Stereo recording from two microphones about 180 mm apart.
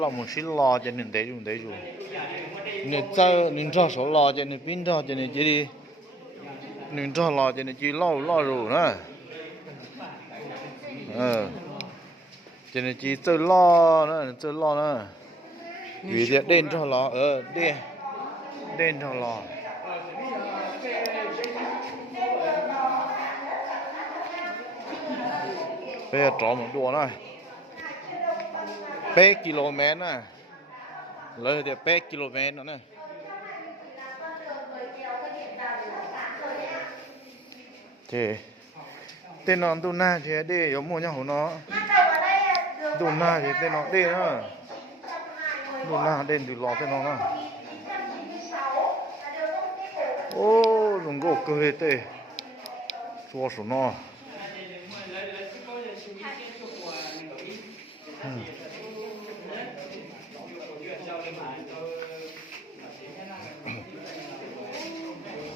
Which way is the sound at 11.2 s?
10° left (ahead or behind).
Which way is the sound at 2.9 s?
40° left (ahead or behind).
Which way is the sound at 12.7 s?
5° left (ahead or behind).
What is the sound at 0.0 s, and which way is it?
Speech, 20° left (ahead or behind).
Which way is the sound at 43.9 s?
10° left (ahead or behind).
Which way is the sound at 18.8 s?
15° left (ahead or behind).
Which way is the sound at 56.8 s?
30° left (ahead or behind).